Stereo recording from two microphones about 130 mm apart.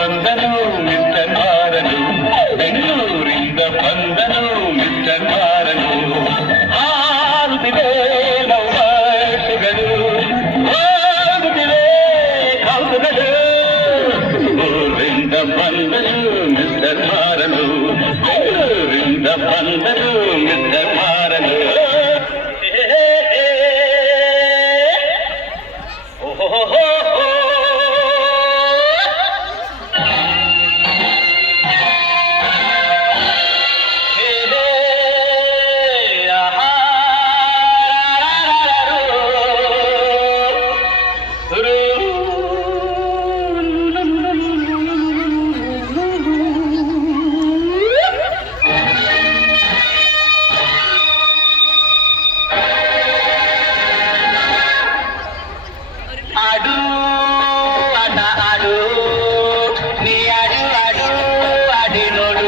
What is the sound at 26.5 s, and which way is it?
Music, 60° right (ahead or behind).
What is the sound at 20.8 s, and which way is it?
Music, 60° right (ahead or behind).